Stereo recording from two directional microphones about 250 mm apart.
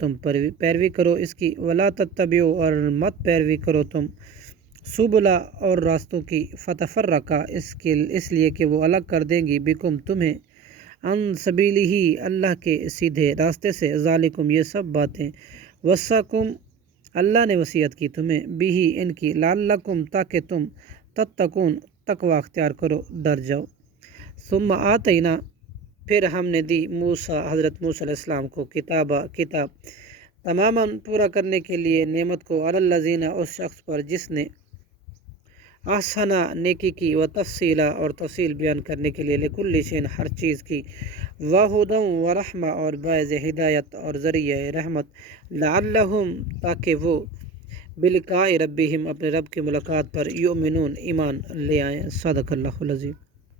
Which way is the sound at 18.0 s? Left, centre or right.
Right.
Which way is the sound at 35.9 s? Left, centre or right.
Right.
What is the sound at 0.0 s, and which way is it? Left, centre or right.
Speech, right.